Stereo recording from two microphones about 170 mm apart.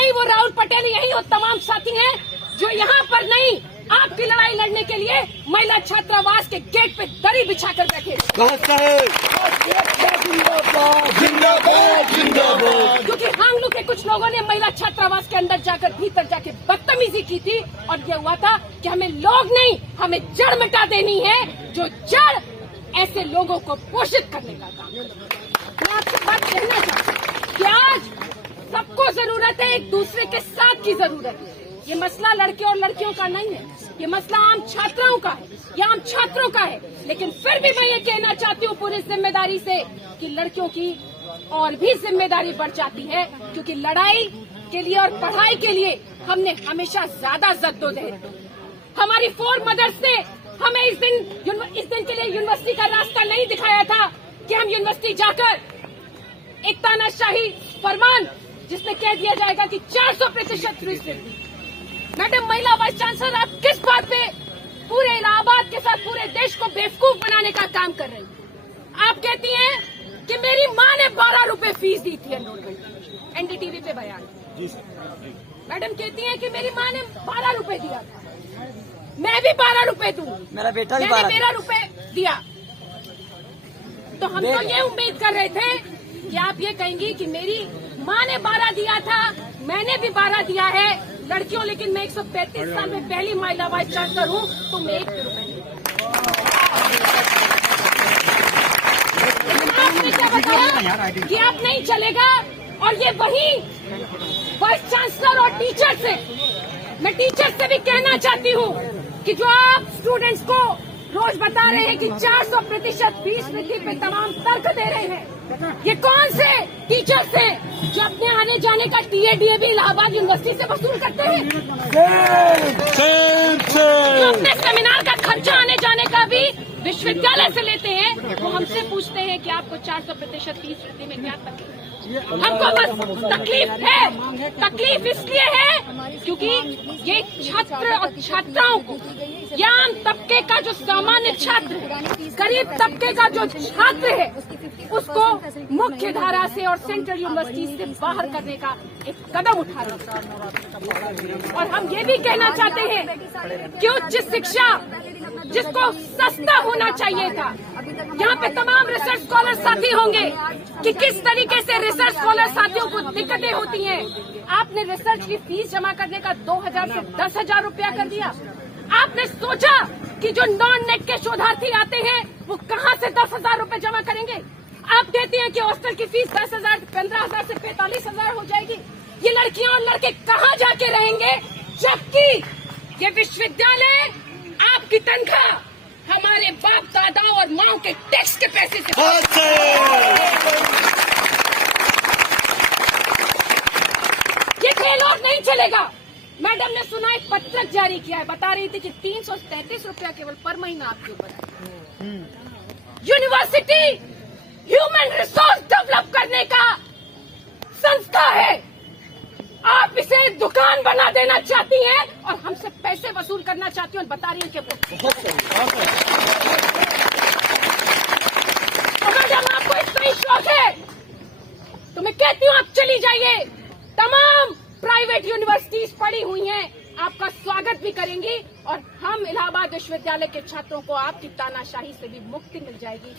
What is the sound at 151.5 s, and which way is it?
A woman's voice, 5° left (ahead or behind).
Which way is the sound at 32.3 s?
35° left (ahead or behind).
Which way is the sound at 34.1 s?
35° left (ahead or behind).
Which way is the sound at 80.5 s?
20° right (ahead or behind).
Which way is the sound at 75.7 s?
Centre (ahead or behind).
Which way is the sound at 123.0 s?
35° left (ahead or behind).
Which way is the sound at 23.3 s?
30° left (ahead or behind).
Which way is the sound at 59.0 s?
35° left (ahead or behind).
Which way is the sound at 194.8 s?
35° left (ahead or behind).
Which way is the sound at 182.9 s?
70° left (ahead or behind).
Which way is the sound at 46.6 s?
40° left (ahead or behind).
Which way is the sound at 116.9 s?
25° right (ahead or behind).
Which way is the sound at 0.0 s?
35° left (ahead or behind).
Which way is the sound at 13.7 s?
40° left (ahead or behind).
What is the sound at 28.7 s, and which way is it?
A woman's voice, 35° left (ahead or behind).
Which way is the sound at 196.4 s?
35° left (ahead or behind).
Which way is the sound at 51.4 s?
35° left (ahead or behind).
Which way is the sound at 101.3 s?
30° left (ahead or behind).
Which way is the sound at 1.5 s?
35° left (ahead or behind).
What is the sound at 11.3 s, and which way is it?
Speech, 90° left.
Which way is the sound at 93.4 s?
Centre (ahead or behind).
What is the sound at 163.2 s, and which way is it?
Speech, 5° right (ahead or behind).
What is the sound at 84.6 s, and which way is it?
A woman's voice, 5° left (ahead or behind).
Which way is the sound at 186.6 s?
65° left (ahead or behind).